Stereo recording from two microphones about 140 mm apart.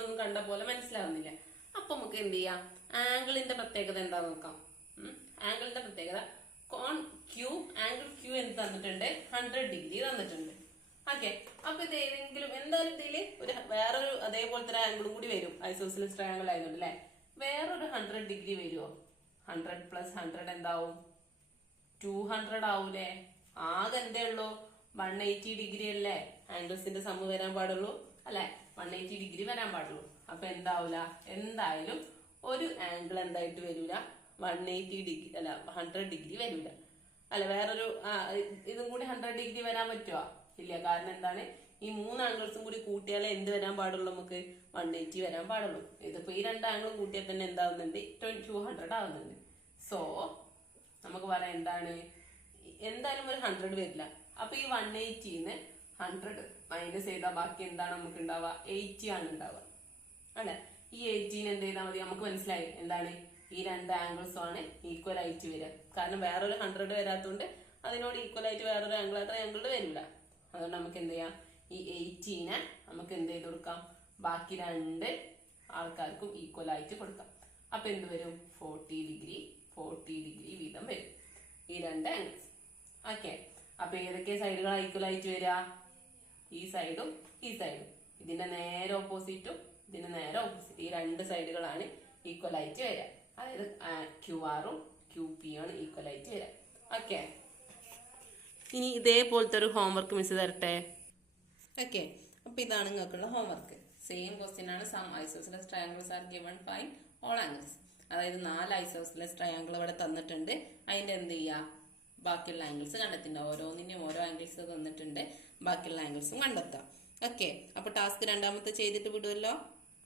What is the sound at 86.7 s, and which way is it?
A woman's voice, 15° left (ahead or behind).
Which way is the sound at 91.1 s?
25° left (ahead or behind).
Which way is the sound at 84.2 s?
15° left (ahead or behind).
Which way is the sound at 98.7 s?
15° left (ahead or behind).